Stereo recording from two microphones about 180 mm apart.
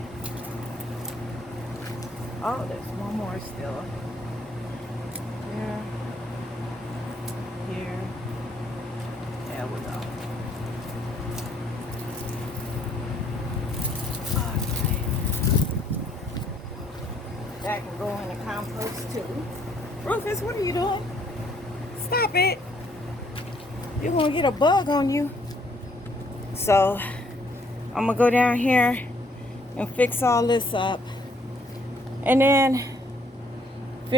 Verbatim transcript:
Oh, there's one more still. Here. Here. There we go. Okay. That can go in the compost too. Rufus, what are you doing? Stop it. You're going to get a bug on you. So, I'm going to go down here and fix all this up. And then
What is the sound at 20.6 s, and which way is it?
Speech, 20° left (ahead or behind).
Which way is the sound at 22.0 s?
60° left (ahead or behind).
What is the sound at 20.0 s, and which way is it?
Speech, 10° left (ahead or behind).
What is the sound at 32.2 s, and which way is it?
Speech, 10° right (ahead or behind).